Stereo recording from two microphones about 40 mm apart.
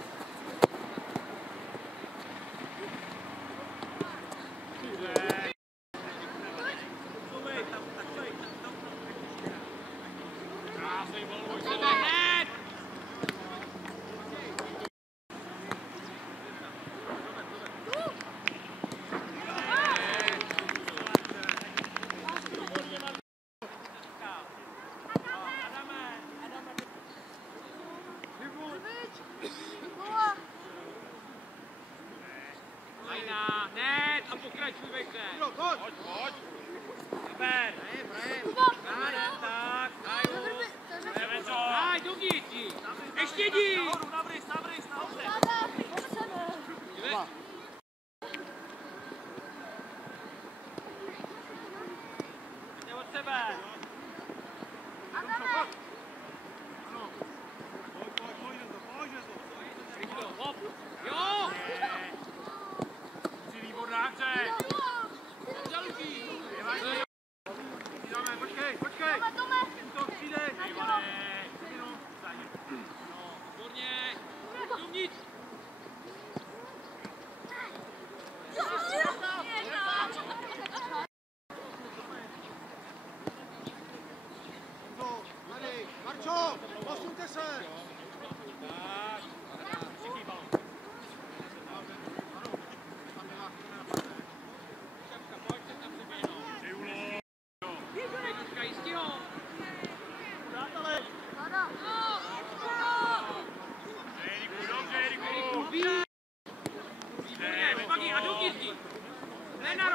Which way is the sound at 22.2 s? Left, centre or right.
Right.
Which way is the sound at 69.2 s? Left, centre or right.
Right.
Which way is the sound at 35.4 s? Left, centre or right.
Right.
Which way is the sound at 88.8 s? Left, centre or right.
Left.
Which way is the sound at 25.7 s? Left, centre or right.
Centre.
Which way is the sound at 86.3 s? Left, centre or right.
Centre.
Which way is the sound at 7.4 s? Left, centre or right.
Centre.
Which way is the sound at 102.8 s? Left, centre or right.
Centre.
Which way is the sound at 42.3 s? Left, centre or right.
Centre.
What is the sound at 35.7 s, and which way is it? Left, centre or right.
Vehicle, centre.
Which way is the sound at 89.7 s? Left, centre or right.
Centre.